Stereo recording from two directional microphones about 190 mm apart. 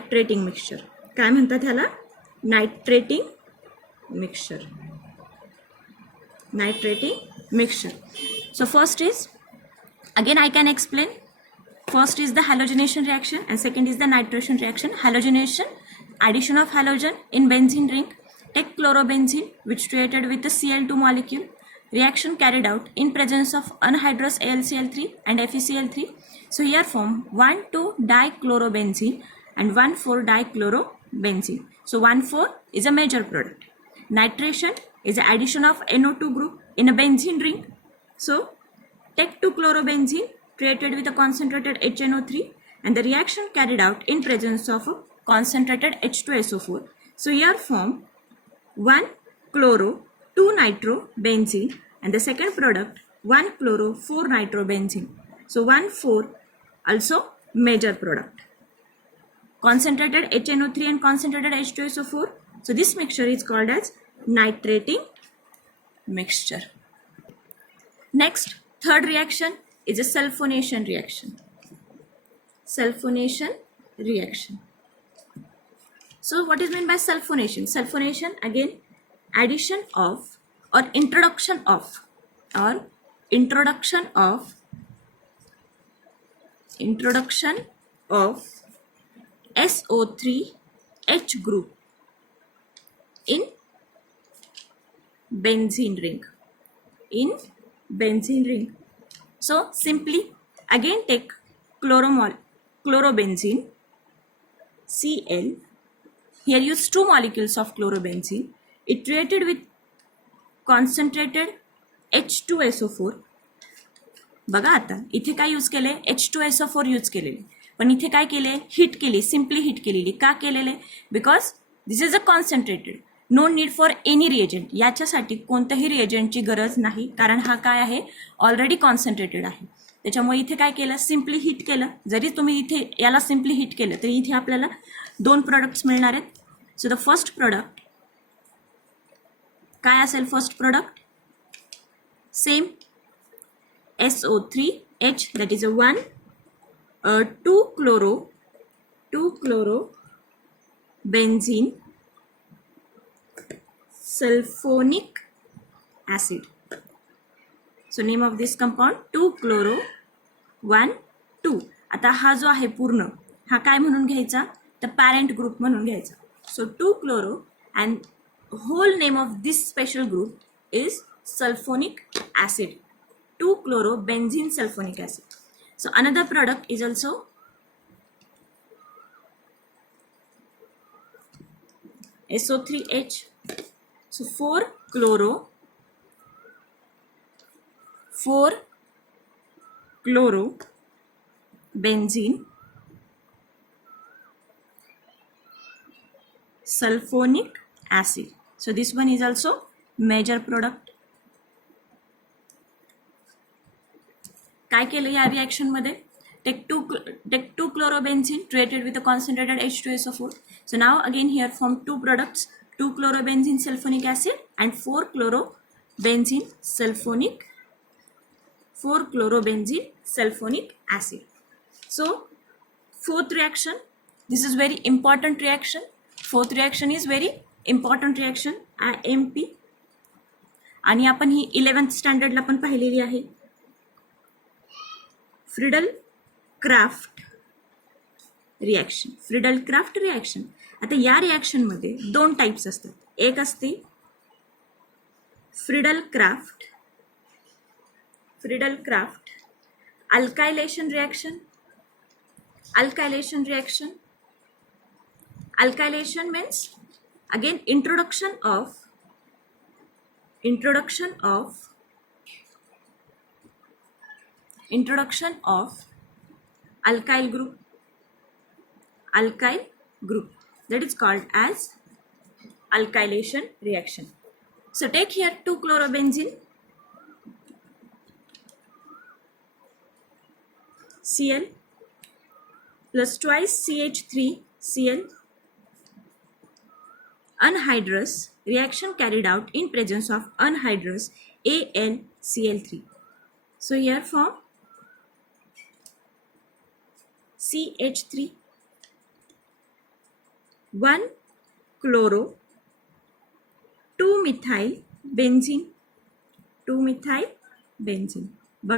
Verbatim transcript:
नायट्रेटिंग mixture. काय म्हणतात ह्याला? नायट्रेटिंग mixture. नायट्रेटिंग mixture. So first is, again I can explain. First is the halogenation reaction and second is the nitration reaction. Halogenation, addition of halogen in benzene ring. Take chlorobenzene which reacted with the C L two molecule. Reaction carried out in presence of anhydrous A L C L three and F e C L three. So here form one two dichlorobenzene and one four dichlorobenzene. So one four is a major product. Nitration is the addition of N O two group in a benzene ring. So take two chlorobenzene treated with a concentrated H N O three and the reaction carried out in presence of a concentrated H two S O four. So here form one chloro two nitrobenzene and the second product one chloro four nitrobenzene. So one four also major product. Concentrated H N O three and concentrated H two S O four. So this mixture is called as nitrating mixture. Next, third reaction is a sulfonation reaction. Sulfonation reaction. So what is meant by sulfonation? Sulfonation, again, addition of or introduction of or introduction of introduction of S O three H group in benzene ring. In benzene ring. So simply again take chloromol chlorobenzene C L. Here use two molecules of chlorobenzene. It reacted with concentrated H two S O four. बघा आता इथे काय use केले? H two S O four use केलेले, पण इथे काय केले? हिट केली, सिम्पली हिट केलेली. का केलेले? Because this is a concentrated. No need for any reagent. याच्यासाठी कोणत्याही रिएजंटची गरज नाही, कारण हा काय आहे? ऑलरेडी कॉन्सन्ट्रेटेड आहे. त्याच्यामुळे इथे काय केलं? सिम्पली हिट केलं. जरी तुम्ही इथे याला सिम्पली हिट केलं तरी इथे आपल्याला दोन प्रोडक्ट्स मिळणार आहेत. सो द फर्स्ट प्रोडक्ट काय असेल? First product same S O three H, that is a one uh, two chloro two chloro benzene sulfonic acid. So name of this compound two chloro one two. आता हा जो आहे पूर्ण हा काय म्हणून घ्यायचा? तर पॅरेंट ग्रुप म्हणून घ्यायचा. सो two chloro and whole name of this special group is sulfonic acid. two chlorobenzene sulfonic acid. So another product is also S O three H. So four chloro, four chloro benzene sulfonic acid. So this one is also major product. काय केलं या reaction मध्ये? Take two take two chlorobenzene treated with a concentrated H two S O four. So now again here form two products, two chlorobenzene sulfonic acid and four chlorobenzene sulfonic four chlorobenzene sulfonic acid. So fourth reaction, this is very important reaction. Fourth reaction is very important reaction, I M P. आणि आपण ही eleventh स्टँडर्डला पण पाहिलेली आहे. Friedel Crafts reaction. Friedel Crafts reaction. आता या reaction मध्ये दोन types असतात. एक असते Friedel Crafts Friedel Crafts अल्कायलेशन reaction. अल्कायलेशन reaction. Alkylation means again introduction of introduction of introduction of alkyl group alkyl group that is called as alkylation reaction. So take here two chlorobenzene Cl plus twice C H three Cl anhydrous reaction carried out in presence of anhydrous A L C L three. So here form C H three, one chloro, two methyl benzene, two methyl benzene.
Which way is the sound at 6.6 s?
85° right.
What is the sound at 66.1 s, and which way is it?
A woman's voice, 80° right.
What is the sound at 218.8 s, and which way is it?
A woman's voice, 90° right.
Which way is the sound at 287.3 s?
90° right.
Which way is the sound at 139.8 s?
85° right.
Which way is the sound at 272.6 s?
90° right.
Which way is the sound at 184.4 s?
90° right.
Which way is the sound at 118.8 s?
90° right.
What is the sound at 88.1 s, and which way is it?
A woman's voice, 70° right (ahead or behind).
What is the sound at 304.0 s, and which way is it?
Speech, 85° right.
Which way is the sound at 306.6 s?
85° right.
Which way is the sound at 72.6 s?
75° right (ahead or behind).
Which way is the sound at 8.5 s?
75° right (ahead or behind).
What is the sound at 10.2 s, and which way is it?
A woman's voice, 80° right.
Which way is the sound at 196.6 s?
90° right.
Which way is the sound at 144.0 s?
85° right.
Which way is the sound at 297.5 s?
85° right.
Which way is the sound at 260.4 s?
90° right.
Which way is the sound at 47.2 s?
85° right.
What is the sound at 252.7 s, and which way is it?
Speech, 90° right.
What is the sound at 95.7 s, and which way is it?
Speech, 85° right.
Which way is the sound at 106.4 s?
90° right.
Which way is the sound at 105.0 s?
75° right (ahead or behind).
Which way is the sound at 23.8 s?
80° right.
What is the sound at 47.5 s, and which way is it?
A woman's voice, 75° right (ahead or behind).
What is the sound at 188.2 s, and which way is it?
Speech, 85° right.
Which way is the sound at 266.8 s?
90° right.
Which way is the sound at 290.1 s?
80° right.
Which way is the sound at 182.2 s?
85° right.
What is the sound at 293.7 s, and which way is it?
Speech, 90° right.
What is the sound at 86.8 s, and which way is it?
Speech, 80° right.